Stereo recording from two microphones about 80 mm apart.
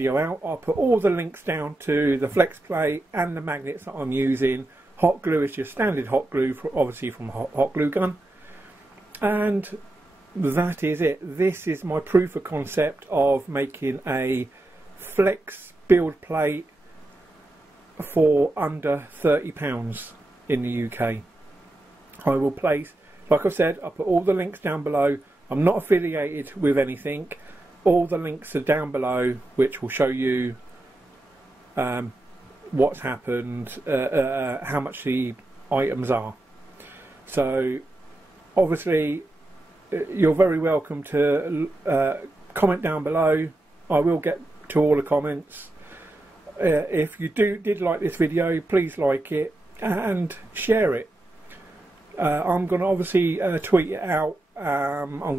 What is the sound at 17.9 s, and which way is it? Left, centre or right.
Speech, right.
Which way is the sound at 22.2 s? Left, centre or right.
Right.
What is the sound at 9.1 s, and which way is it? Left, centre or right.
Speech, right.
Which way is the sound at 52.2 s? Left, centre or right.
Right.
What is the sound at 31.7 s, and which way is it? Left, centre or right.
Speech, right.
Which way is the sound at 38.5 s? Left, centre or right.
Right.